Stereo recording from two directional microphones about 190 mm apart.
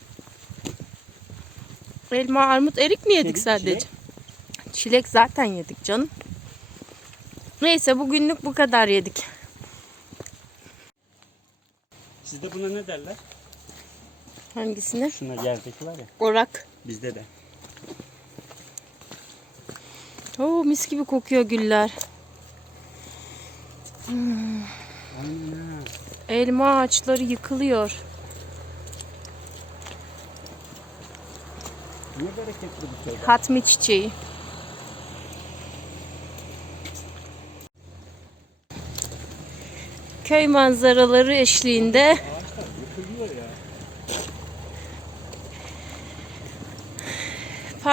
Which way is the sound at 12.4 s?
30° left (ahead or behind).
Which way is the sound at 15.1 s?
40° left (ahead or behind).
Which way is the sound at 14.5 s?
10° left (ahead or behind).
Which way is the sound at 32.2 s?
10° left (ahead or behind).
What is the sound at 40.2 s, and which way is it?
Speech, 5° right (ahead or behind).